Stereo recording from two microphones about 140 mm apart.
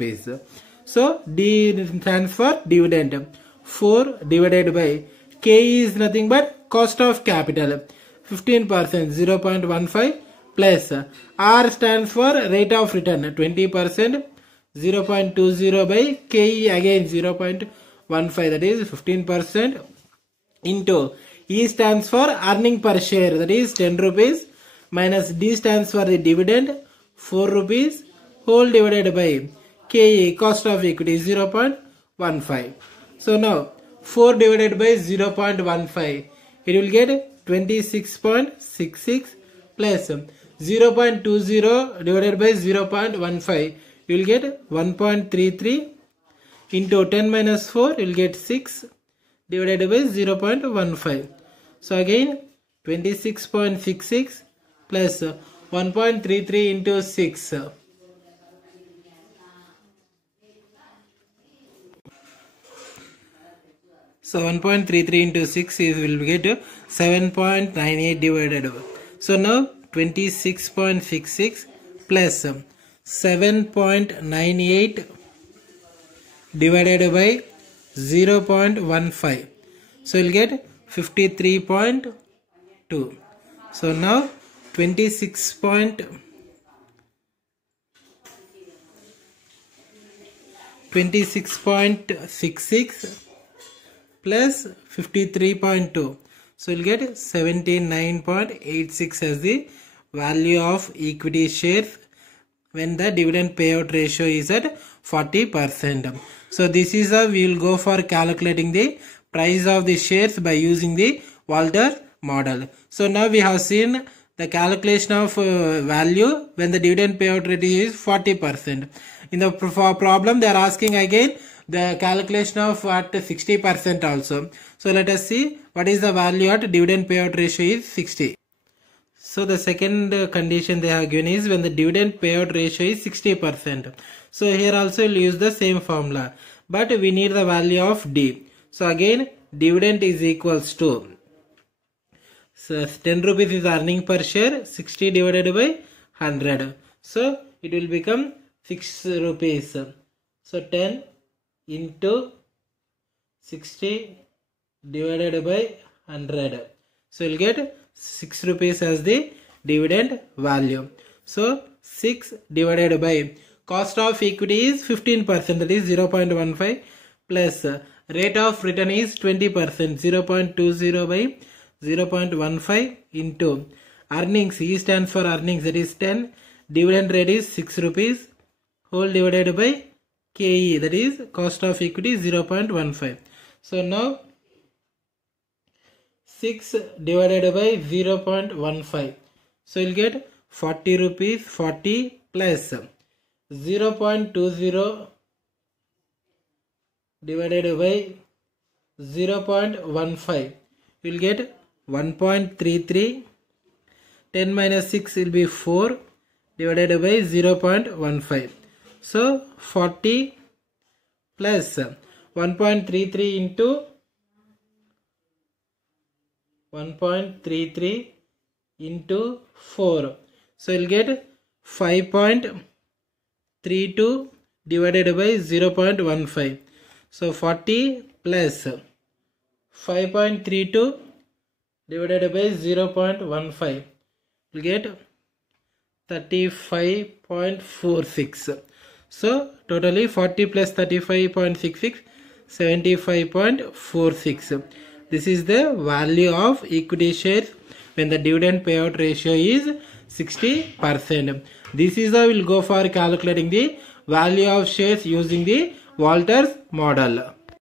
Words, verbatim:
base. So D stands for dividend. four divided by K is nothing but cost of capital. fifteen percent, zero point one five plus R stands for rate of return, twenty percent, zero point two zero by K again zero point one five, that is fifteen percent, into E stands for earning per share, that is ten rupees, minus D stands for the dividend, four rupees, whole divided by K, cost of equity, zero point one five. So now four divided by zero point one five, it will get twenty-six point six six plus zero point two zero divided by zero point one five, you will get one point three three, into ten minus four, you will get six, divided by zero point one five. So again twenty-six point six six plus one point three three into six. So one point three three into six is will get seven point nine eight divided by. So now twenty-six point six six plus seven point nine eight divided by zero point one five. So you'll get fifty-three point two. So now twenty-six point twenty-six point six six plus fifty-three point two. So you'll get seventy-nine point eight six as the value of equity shares when the dividend payout ratio is at forty percent. So this is how we will go for calculating the price of the shares by using the Walter model. So now we have seen the calculation of uh, value when the dividend payout ratio is forty percent. In the problem they are asking again the calculation of at sixty percent also. So let us see what is the value at dividend payout ratio is sixty. So the second uh, condition they have given is when the dividend payout ratio is sixty percent. So here also we'll use the same formula, but we need the value of D. So again dividend is equals to, so ten rupees is earning per share, sixty divided by one hundred. So it will become six rupees. So ten into sixty divided by one hundred. So you'll get six rupees as the dividend value. So six divided by cost of equity is fifteen percent, that is zero point one five, plus rate of return is twenty percent, zero point two zero by zero point one five, into earnings, E stands for earnings, that is ten, dividend rate is six rupees, whole divided by K E, that is cost of equity zero point one five. So now six divided by zero point one five. So you'll get forty rupees, forty plus zero point two zero divided by zero point one five. You'll get one point three three. ten minus six will be four divided by zero point one five. So forty plus one point three three into one point three three into four. So you'll get five point three two divided by zero point one five. So forty plus five point three two divided by zero point one five. You'll get thirty-five point four six. So totally forty plus thirty-five point six six, seventy-five point four six. This is the value of equity shares when the dividend payout ratio is sixty percent. This is how we will go for calculating the value of shares using the Walters model.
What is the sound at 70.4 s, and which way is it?
Speech, 15° left (ahead or behind).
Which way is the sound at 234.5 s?
5° left (ahead or behind).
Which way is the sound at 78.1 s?
50° left (ahead or behind).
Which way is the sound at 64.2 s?
15° left (ahead or behind).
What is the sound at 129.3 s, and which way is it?
Speech, 20° left (ahead or behind).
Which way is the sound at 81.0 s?
15° left (ahead or behind).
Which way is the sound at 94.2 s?
45° left (ahead or behind).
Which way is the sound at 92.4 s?
35° left (ahead or behind).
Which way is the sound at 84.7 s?
40° left (ahead or behind).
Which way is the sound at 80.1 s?
30° left (ahead or behind).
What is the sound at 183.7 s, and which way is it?
Speech, centre (ahead or behind).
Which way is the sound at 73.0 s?
45° left (ahead or behind).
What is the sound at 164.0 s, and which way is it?
Speech, 10° left (ahead or behind).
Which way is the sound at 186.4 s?
Centre (ahead or behind).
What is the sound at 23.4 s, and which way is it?
Speech, 10° left (ahead or behind).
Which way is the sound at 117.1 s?
10° left (ahead or behind).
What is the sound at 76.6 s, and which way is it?
A man's voice, 45° left (ahead or behind).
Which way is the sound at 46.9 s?
5° left (ahead or behind).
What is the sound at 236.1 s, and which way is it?
Speech, 5° right (ahead or behind).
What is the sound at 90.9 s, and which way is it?
Speech, 25° left (ahead or behind).